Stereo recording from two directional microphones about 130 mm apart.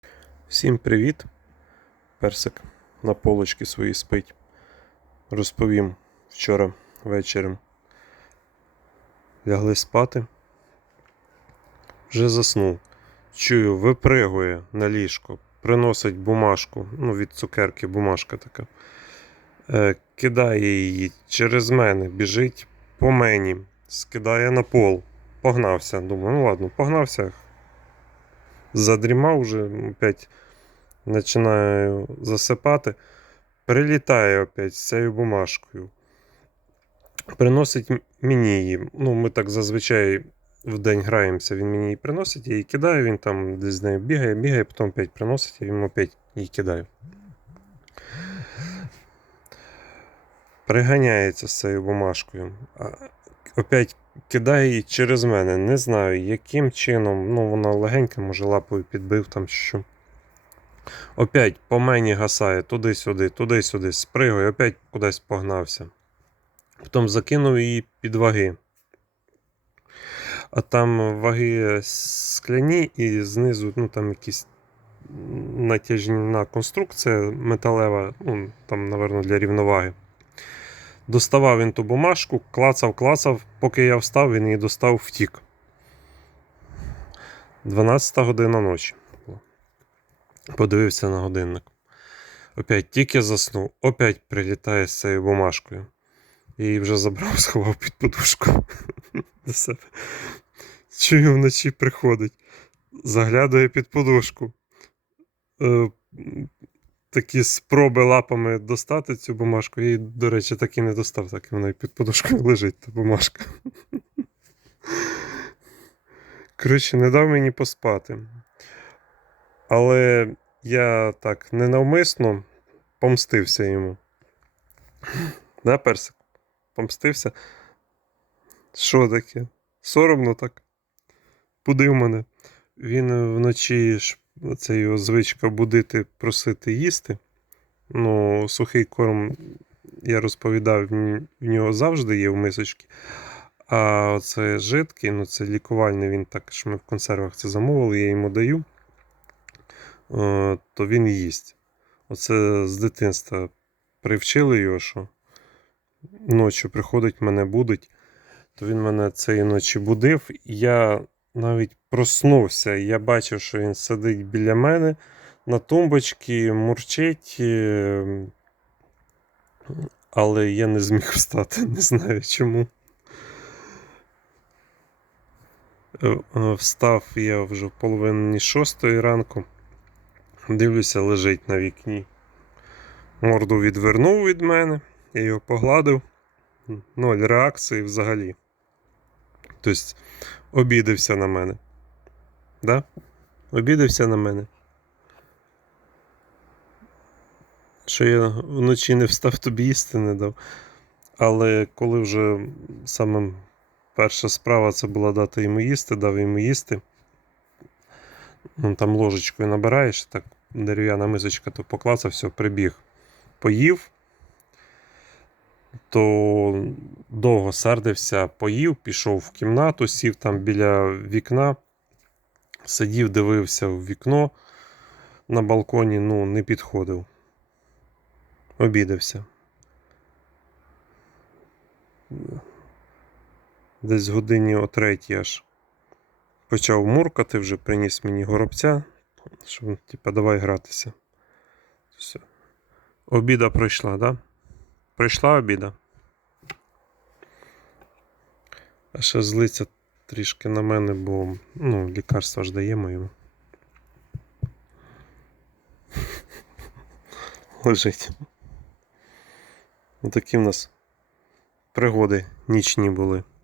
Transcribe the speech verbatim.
Всім привіт! Персик на полочці своїй спить. Розповім, вчора вечором лягли спати. Вже заснув. Чую, випригує на ліжко, приносить бумажку, ну від цукерки бумажка така. Е, кидає її через мене, біжить по мені, скидає на пол. Погнався, думаю, ну ладно, погнався. Задрімав вже, опять починаю засипати. Прилітає опять з цією бумажкою. Приносить мені її. Ну, ми так зазвичай в день граємося. Він мені її приносить, я її кидаю, він там десь з нею бігає, бігає, потім опять приносить, і він опять її кидає. Приганяється з цією бумажкою. Опять кидає її через мене. Не знаю, яким чином. Ну, вона легенька, може лапою підбив там що. Опять по мені гасає, туди-сюди, туди-сюди, спригує, опять кудись погнався. Потім закинув її під ваги. А там ваги скляні і знизу, ну там якісь натяжна конструкція металева, ну там, напевно, для рівноваги. Доставав він ту бумажку, клацав, клацав, поки я встав, він її достав, втік. дванадцята година ночі. Подивився на годинник. Опять тільки заснув, опять прилітає з цією бумажкою. Я її вже забрав, сховав під подушку до себе. Чую, вночі приходить. Заглядує під подушку. Е, такі спроби лапами достати цю бумажку. Я її, до речі, так і не достав, так і вона і під подушкою лежить, та бумажка. Коротше, не дав мені поспати. Але я так ненавмисно помстився йому. Да, Персик? Помстився. Що таке? Соромно так? Будив мене. Він вночі, це його звичка будити, просити їсти. Ну, сухий корм, я розповідав, в нього завжди є в мисочці. А оце жидкий, ну це лікувальний, він також ми в консервах це замовили, я йому даю. То він їсть. Оце з дитинства привчили його, що ночі приходить, мене будить, то він мене цієї ночі будив. Я навіть проснувся, я бачив, що він сидить біля мене на тумбочці, мурчить, але я не зміг встати, не знаю чому. Встав я вже в половині шостої ранку. Дивлюся, лежить на вікні. Морду відвернув від мене, я його погладив. Ноль реакції взагалі. Тобто, обідався на мене. Да? Обідався на мене. Що я вночі не встав, тобі їсти не дав. Але коли вже саме перша справа це була дати йому їсти, дав йому їсти. Там ложечкою набираєш, так дерев'яна мисочка, то поклацав, все, прибіг. Поїв, то довго сердився, поїв, пішов в кімнату, сів там біля вікна, сидів, дивився в вікно, на балконі, ну, не підходив. Обідався. Десь годині о третій аж. Почав муркати, вже приніс мені горобця, щоб, типа, давай гратися. Все. Обіда пройшла, да? Пройшла обіда. А ще злиться трішки на мене, бо, ну, лікарства ж даємо йому. Лежить. Отакі в нас пригоди нічні були.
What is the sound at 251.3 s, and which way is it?
Speech, 10° right (ahead or behind).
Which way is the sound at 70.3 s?
15° right (ahead or behind).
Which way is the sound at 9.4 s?
25° right (ahead or behind).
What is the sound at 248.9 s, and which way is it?
Speech, 35° right (ahead or behind).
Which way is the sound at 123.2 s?
30° right (ahead or behind).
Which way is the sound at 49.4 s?
15° right (ahead or behind).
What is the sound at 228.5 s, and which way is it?
Speech, 40° right (ahead or behind).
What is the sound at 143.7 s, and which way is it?
Speech, 15° right (ahead or behind).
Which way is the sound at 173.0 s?
35° right (ahead or behind).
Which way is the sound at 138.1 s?
30° right (ahead or behind).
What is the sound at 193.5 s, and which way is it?
Speech, 55° right (ahead or behind).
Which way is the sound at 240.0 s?
35° right (ahead or behind).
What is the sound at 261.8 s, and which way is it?
Speech, 35° right (ahead or behind).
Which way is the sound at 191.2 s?
50° right (ahead or behind).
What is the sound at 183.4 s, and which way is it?
Speech, 60° right (ahead or behind).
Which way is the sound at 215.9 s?
15° right (ahead or behind).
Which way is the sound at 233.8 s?
30° right (ahead or behind).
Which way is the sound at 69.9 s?
35° right (ahead or behind).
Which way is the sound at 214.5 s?
20° right (ahead or behind).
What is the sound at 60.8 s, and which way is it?
Speech, 5° right (ahead or behind).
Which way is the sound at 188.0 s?
30° right (ahead or behind).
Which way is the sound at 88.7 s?
10° right (ahead or behind).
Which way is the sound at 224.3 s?
20° right (ahead or behind).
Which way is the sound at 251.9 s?
25° right (ahead or behind).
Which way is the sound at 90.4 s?
15° right (ahead or behind).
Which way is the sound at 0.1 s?
40° right (ahead or behind).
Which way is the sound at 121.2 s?
15° right (ahead or behind).